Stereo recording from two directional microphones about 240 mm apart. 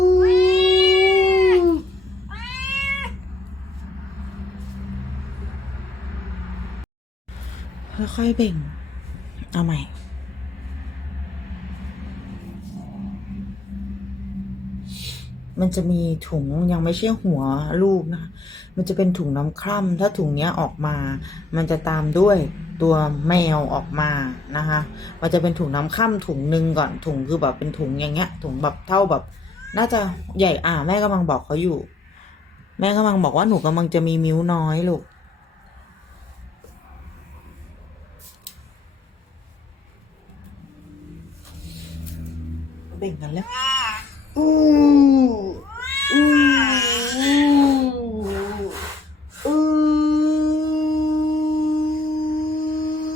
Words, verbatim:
ค่อยๆเบ่งเอาใหม่มันจะมีถุงยังไม่ใช่หัวลูกนะคะมันจะเป็นถุงน้ำคร่ำถ้าถุงเนี้ยออกมามันจะตามด้วยตัวแมวออกมานะคะมันจะเป็นถุงน้ำคร่ำถุงหนึ่งก่อนถุงคือแบบเป็นถุงอย่างเงี้ยถุงแบบเท่าแบบน่าจะใหญ่อ่าแม่กำลังบอกเขาอยู่แม่กำลังบอกว่าหนูกำลังจะมีมิ้วน้อยลูกเบ่งกันแล้วอู้อู้อู้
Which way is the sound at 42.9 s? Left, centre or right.
Left.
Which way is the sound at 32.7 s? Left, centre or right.
Left.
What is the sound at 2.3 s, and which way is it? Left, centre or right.
Cat, centre.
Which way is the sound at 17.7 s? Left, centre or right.
Centre.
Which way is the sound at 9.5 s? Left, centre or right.
Left.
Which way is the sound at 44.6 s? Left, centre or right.
Left.